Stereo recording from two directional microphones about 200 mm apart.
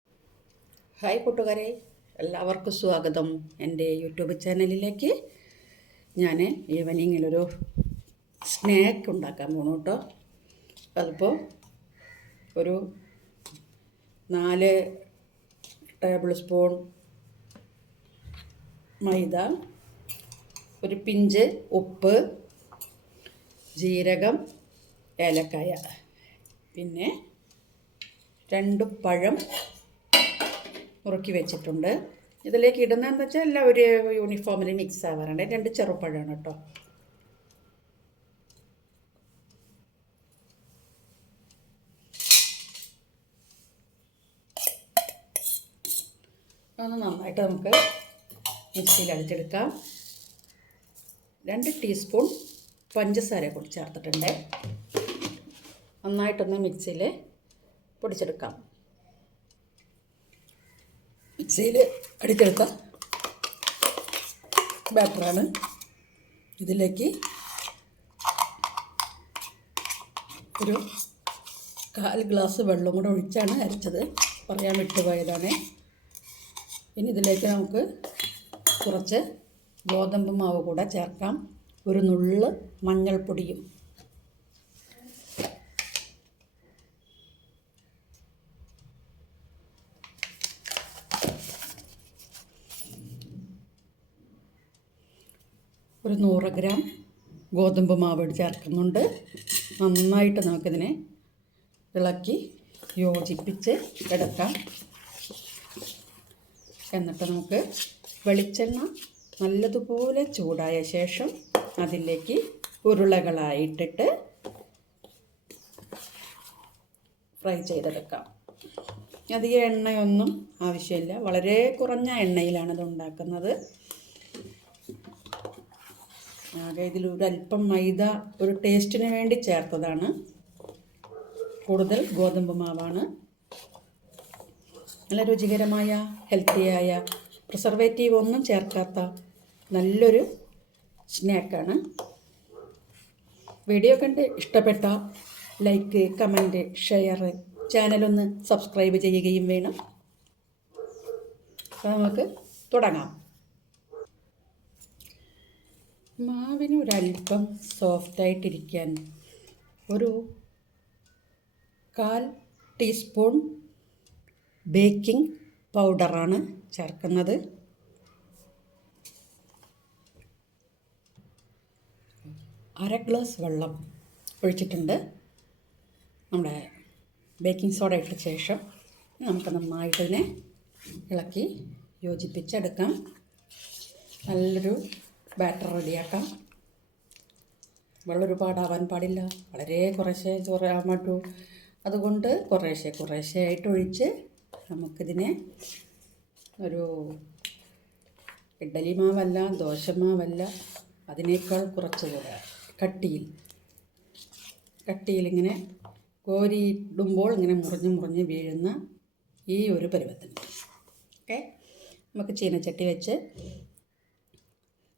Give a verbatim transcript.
Hi കൂട്ടുകാരെ, എല്ലാവർക്കും സ്വാഗതം എൻ്റെ യൂട്യൂബ് ചാനലിലേക്ക്. ഞാൻ ഈവനിങ്ങിലൊരു സ്നാക്ക് ഉണ്ടാക്കാൻ പോണു കേട്ടോ. അതിപ്പോൾ ഒരു നാല് ടേബിൾ സ്പൂൺ മൈദ, ഒരു പിഞ്ച് ഉപ്പ്, ജീരകം, ഏലക്കായ, പിന്നെ രണ്ട് പഴം മുറുക്കി വെച്ചിട്ടുണ്ട്. ഇതിലേക്ക് ഇടുന്നതെന്ന് വെച്ചാൽ എല്ലാം ഒരു യൂണിഫോമിൽ മിക്സ് ആവാറുണ്ട്. രണ്ട് ചെറുപ്പഴമാണ് കേട്ടോ. ഒന്ന് നന്നായിട്ട് നമുക്ക് മിക്സിയിൽ അടിച്ചെടുക്കാം. രണ്ട് ടീസ്പൂൺ പഞ്ചസാര കൂടി ചേർത്തിട്ടുണ്ട്. നന്നായിട്ടൊന്ന് മിക്സിയിൽ പൊടിച്ചെടുക്കാം. മിക്സിയിൽ അടിച്ചെടുത്ത ബാറ്ററാണ്. ഇതിലേക്ക് ഒരു കാൽ ഗ്ലാസ് വെള്ളം കൂടെ ഒഴിച്ചാണ് അരച്ചത്, പറയാൻ വിട്ടുപോയതാണ്. ഇനി ഇതിലേക്ക് നമുക്ക് കുറച്ച് ഗോതമ്പ് മാവ് കൂടെ ചേർക്കാം. ഒരു നുള്ള് മഞ്ഞൾപ്പൊടിയും. ഒരു നൂറ് ഗ്രാം ഗോതമ്പ് മാവ് ചേർക്കുന്നുണ്ട്. നന്നായിട്ട് നമുക്കിതിനെ ഇളക്കി യോജിപ്പിച്ച് എടുക്കാം. എന്നിട്ട് നമുക്ക് വെളിച്ചെണ്ണ നല്ലതുപോലെ ചൂടായ ശേഷം അതിലേക്ക് ഉരുളകളായിട്ടിട്ട് ഫ്രൈ ചെയ്തെടുക്കാം. അധികം എണ്ണയൊന്നും ആവശ്യമില്ല, വളരെ കുറഞ്ഞ എണ്ണയിലാണ് ഇത് ഉണ്ടാക്കുന്നത്. ആകെ ഇതിലൊരു അല്പം മൈദ ഒരു ടേസ്റ്റിന് വേണ്ടി ചേർത്തതാണ്. കൂടുതൽ ഗോതമ്പ് മാവാണ്. നല്ല രുചികരമായ ഹെൽത്തിയായ പ്രിസർവേറ്റീവ് ഒന്നും ചേർക്കാത്ത നല്ലൊരു സ്നാക്കാണ്. വീഡിയോ കണ്ട് ഇഷ്ടപ്പെട്ട ലൈക്ക്, കമൻറ്റ്, ഷെയർ, ചാനലൊന്ന് സബ്സ്ക്രൈബ് ചെയ്യുകയും വേണം. അപ്പോൾ നമുക്ക് തുടങ്ങാം. മാവിന് ഒരല്പം സോഫ്റ്റായിട്ടിരിക്കാൻ ഒരു കാൽ ടീസ്പൂൺ ബേക്കിംഗ് പൗഡറാണ് ചേർക്കുന്നത്. അര ഗ്ലാസ് വെള്ളം ഒഴിച്ചിട്ടുണ്ട്. നമ്മുടെ ബേക്കിംഗ് സോഡ ഇട്ട ശേഷം നമുക്ക് നന്നായിട്ടിതിനെ ഇളക്കി യോജിപ്പിച്ചെടുക്കാം. നല്ലൊരു ബാറ്റർ റെഡിയാക്കാം. വെള്ളം ഒരുപാടാവാൻ പാടില്ല, വളരെ കുറേശ്ശെ ചോറാൻ പറ്റൂ. അതുകൊണ്ട് കുറേശ്ശെ കുറേശ്ശെ ആയിട്ട് ഒഴിച്ച് നമുക്കിതിനെ ഒരു ഇഡ്ഡലി മാവല്ല, ദോശമാവല്ല, അതിനേക്കാൾ കുറച്ചുകൂടെ കട്ടിയിൽ കട്ടിയിലിങ്ങനെ കോരിയിടുമ്പോൾ ഇങ്ങനെ മുറിഞ്ഞ് മുറിഞ്ഞ് വീഴുന്ന ഈ ഒരു പരുവത്തിന്. ഓക്കെ, നമുക്ക് ചീനച്ചട്ടി വെച്ച്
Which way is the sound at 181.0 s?
45° right (ahead or behind).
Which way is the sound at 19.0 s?
55° right (ahead or behind).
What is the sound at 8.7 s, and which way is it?
Speech, 55° right (ahead or behind).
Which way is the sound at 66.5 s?
55° right (ahead or behind).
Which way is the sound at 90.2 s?
50° right (ahead or behind).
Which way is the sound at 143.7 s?
50° right (ahead or behind).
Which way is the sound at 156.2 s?
45° right (ahead or behind).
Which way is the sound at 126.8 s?
50° right (ahead or behind).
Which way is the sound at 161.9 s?
50° right (ahead or behind).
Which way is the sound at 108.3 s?
40° right (ahead or behind).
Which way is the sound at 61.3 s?
45° right (ahead or behind).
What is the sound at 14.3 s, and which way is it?
Speech, 55° right (ahead or behind).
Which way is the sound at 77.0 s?
50° right (ahead or behind).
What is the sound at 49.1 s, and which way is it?
Speech, 40° right (ahead or behind).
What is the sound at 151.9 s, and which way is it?
Speech, 40° right (ahead or behind).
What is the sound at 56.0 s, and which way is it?
Speech, 30° right (ahead or behind).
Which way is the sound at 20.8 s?
55° right (ahead or behind).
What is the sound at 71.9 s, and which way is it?
A woman's voice, 50° right (ahead or behind).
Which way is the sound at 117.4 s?
50° right (ahead or behind).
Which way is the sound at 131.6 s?
50° right (ahead or behind).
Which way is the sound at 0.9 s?
35° right (ahead or behind).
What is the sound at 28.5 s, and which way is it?
A woman's voice, 55° right (ahead or behind).